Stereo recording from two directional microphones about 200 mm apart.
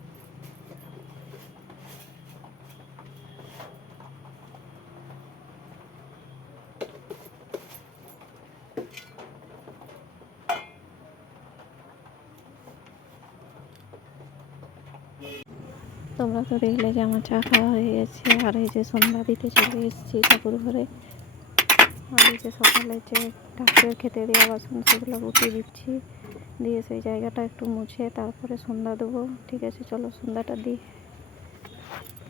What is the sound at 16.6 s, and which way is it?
Speech, 30° left (ahead or behind).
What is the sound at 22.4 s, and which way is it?
Speech, 5° left (ahead or behind).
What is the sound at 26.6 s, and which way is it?
Speech, 5° left (ahead or behind).